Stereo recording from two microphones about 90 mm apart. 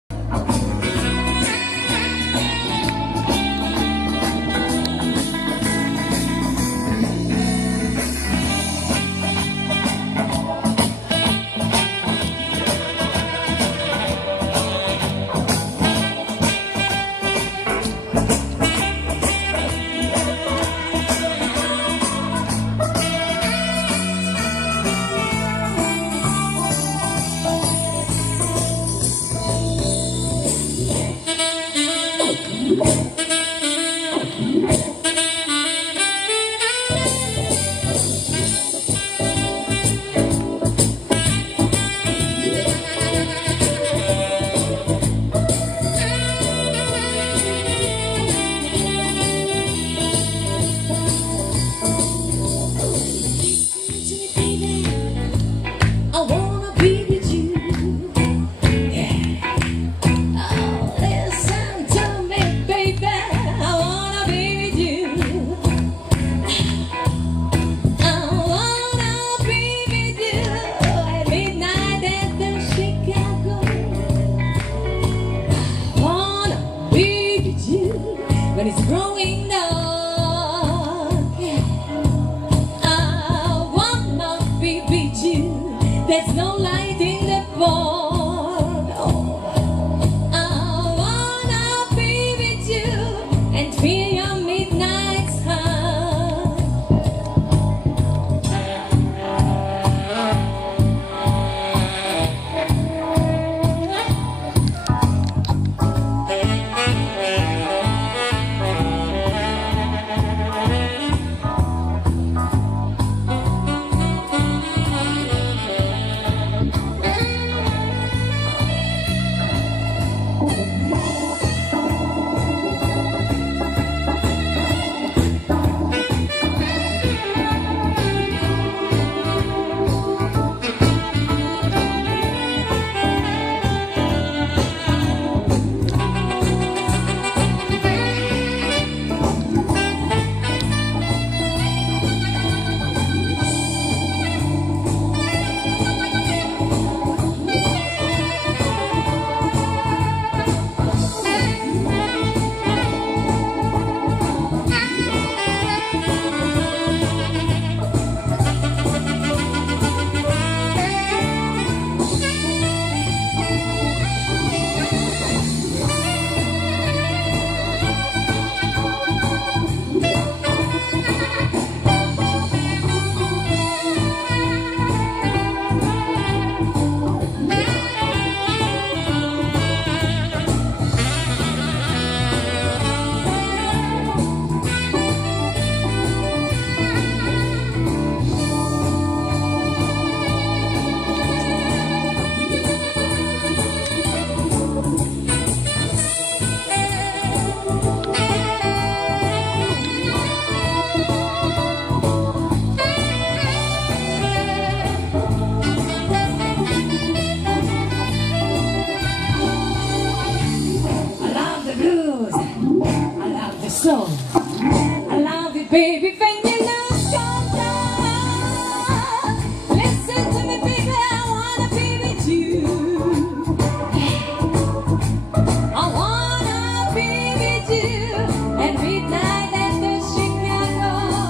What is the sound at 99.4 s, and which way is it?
Music, 10° right (ahead or behind).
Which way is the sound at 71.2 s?
5° right (ahead or behind).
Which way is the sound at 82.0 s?
5° right (ahead or behind).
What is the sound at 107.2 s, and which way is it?
Music, 15° right (ahead or behind).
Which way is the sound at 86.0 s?
5° right (ahead or behind).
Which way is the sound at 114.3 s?
50° right (ahead or behind).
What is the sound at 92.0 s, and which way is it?
Music, 5° right (ahead or behind).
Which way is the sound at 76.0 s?
Centre (ahead or behind).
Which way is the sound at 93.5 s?
5° right (ahead or behind).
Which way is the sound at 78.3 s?
10° right (ahead or behind).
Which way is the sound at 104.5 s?
15° right (ahead or behind).